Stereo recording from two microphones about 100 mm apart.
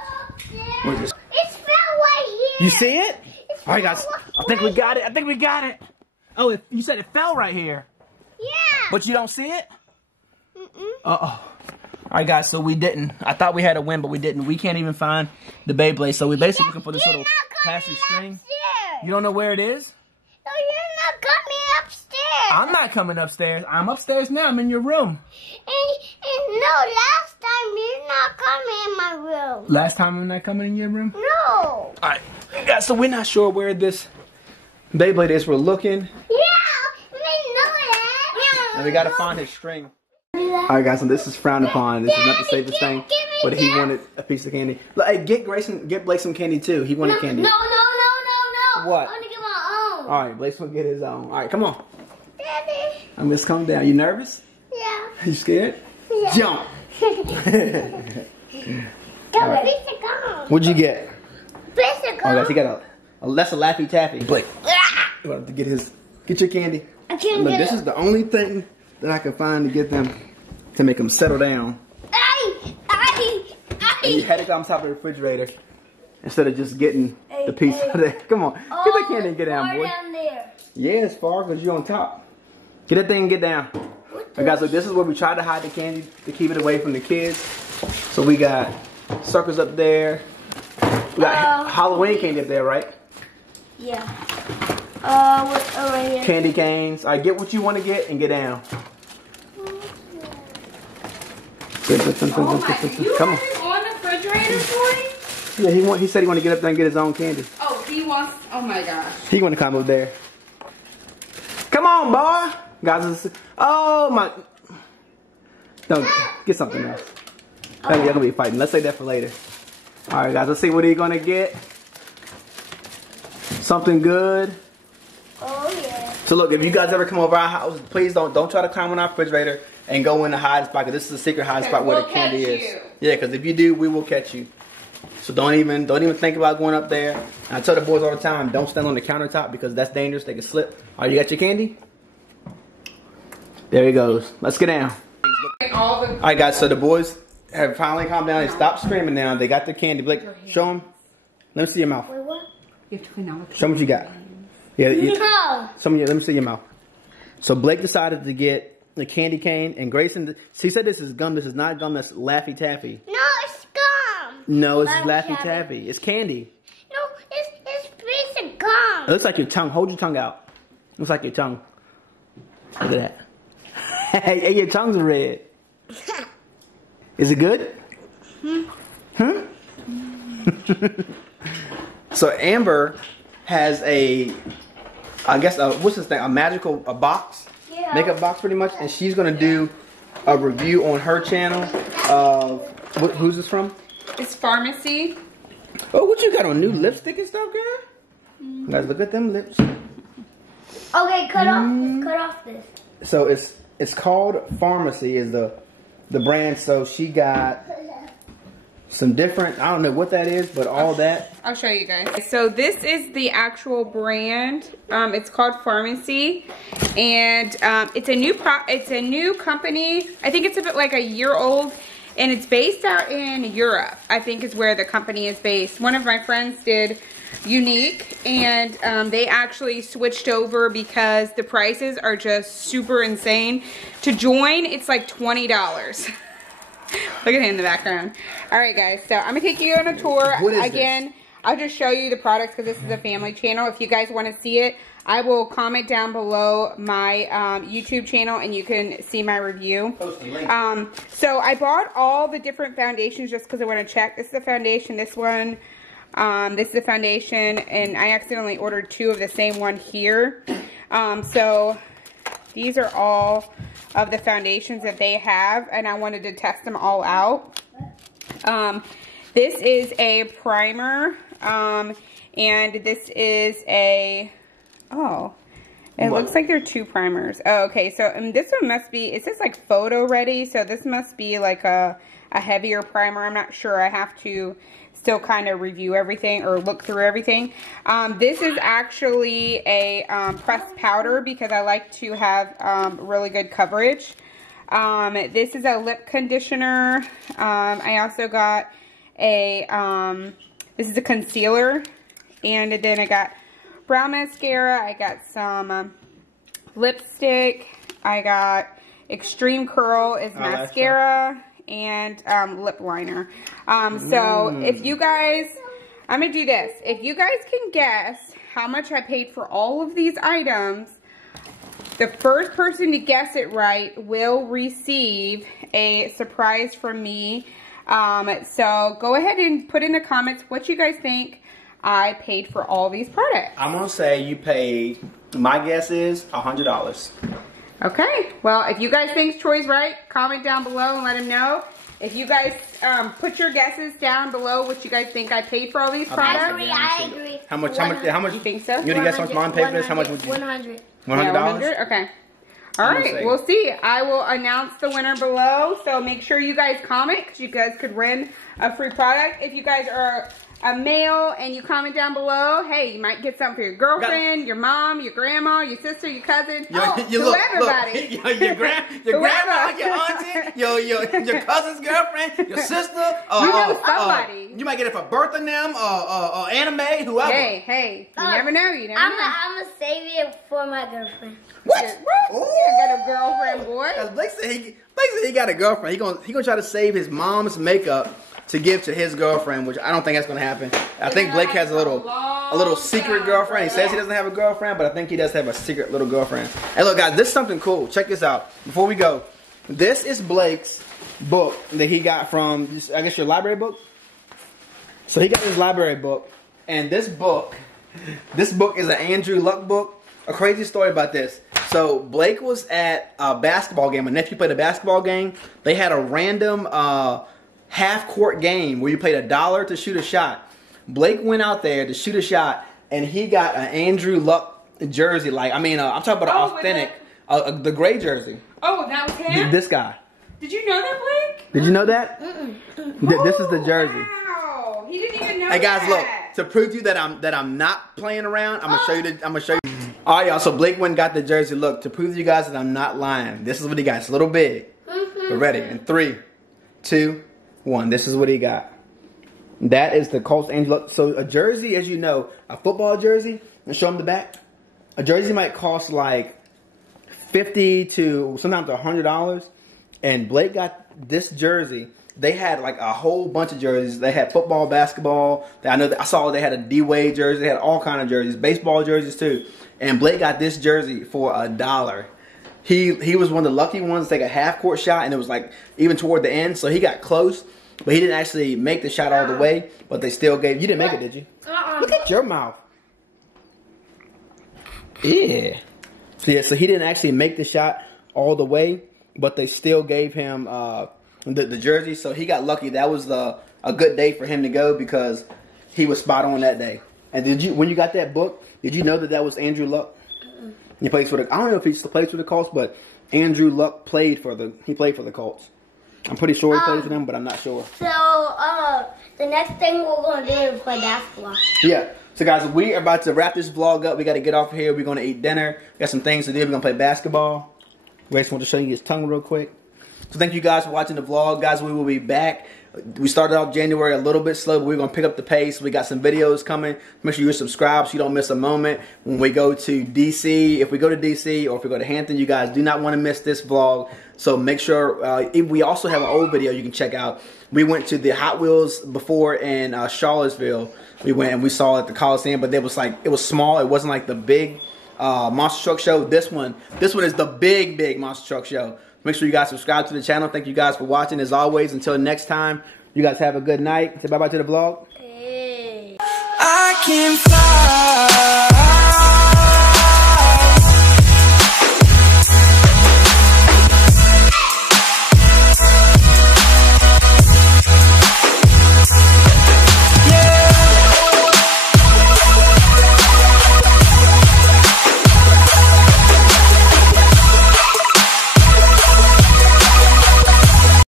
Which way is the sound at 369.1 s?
15° left (ahead or behind).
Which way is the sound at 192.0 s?
15° right (ahead or behind).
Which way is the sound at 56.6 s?
20° left (ahead or behind).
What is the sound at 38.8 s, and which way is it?
A child's voice, 15° right (ahead or behind).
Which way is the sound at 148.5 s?
15° left (ahead or behind).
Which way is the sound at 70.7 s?
20° right (ahead or behind).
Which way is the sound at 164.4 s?
20° left (ahead or behind).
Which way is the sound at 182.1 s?
10° left (ahead or behind).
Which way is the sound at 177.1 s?
20° left (ahead or behind).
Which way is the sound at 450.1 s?
15° left (ahead or behind).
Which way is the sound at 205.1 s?
20° right (ahead or behind).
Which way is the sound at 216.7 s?
15° left (ahead or behind).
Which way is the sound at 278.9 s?
20° left (ahead or behind).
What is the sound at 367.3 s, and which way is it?
A woman's voice, 20° left (ahead or behind).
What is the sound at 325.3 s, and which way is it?
Speech, 25° left (ahead or behind).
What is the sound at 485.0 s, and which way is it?
Speech, 20° left (ahead or behind).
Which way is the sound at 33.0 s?
10° left (ahead or behind).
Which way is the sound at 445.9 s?
10° right (ahead or behind).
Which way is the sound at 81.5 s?
30° left (ahead or behind).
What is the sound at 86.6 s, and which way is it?
Speech, 10° left (ahead or behind).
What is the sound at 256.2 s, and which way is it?
A woman's voice, 20° left (ahead or behind).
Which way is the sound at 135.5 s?
5° right (ahead or behind).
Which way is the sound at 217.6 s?
Centre (ahead or behind).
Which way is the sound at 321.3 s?
20° right (ahead or behind).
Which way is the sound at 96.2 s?
25° left (ahead or behind).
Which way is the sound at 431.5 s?
15° left (ahead or behind).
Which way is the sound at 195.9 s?
20° right (ahead or behind).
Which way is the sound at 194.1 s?
15° left (ahead or behind).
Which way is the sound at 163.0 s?
10° right (ahead or behind).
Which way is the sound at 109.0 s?
20° left (ahead or behind).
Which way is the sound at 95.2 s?
Centre (ahead or behind).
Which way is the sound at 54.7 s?
15° left (ahead or behind).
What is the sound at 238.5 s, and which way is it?
A woman's voice, 25° right (ahead or behind).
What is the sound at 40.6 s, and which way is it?
Speech, 10° left (ahead or behind).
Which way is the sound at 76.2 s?
15° left (ahead or behind).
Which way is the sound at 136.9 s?
15° left (ahead or behind).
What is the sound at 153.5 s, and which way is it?
A child's voice, 20° left (ahead or behind).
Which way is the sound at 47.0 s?
15° left (ahead or behind).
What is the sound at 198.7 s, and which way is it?
Speech, 25° right (ahead or behind).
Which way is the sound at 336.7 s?
20° left (ahead or behind).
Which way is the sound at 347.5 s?
10° right (ahead or behind).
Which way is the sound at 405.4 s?
20° left (ahead or behind).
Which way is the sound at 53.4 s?
65° left (ahead or behind).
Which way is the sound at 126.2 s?
20° left (ahead or behind).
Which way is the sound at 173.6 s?
20° right (ahead or behind).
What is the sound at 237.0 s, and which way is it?
A woman's voice, 10° right (ahead or behind).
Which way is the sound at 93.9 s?
15° left (ahead or behind).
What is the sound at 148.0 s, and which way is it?
Speech, 10° right (ahead or behind).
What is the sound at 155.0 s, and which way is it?
Speech, 15° right (ahead or behind).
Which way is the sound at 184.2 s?
20° left (ahead or behind).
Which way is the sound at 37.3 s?
20° left (ahead or behind).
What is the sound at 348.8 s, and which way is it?
Speech, 15° right (ahead or behind).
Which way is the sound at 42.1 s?
5° right (ahead or behind).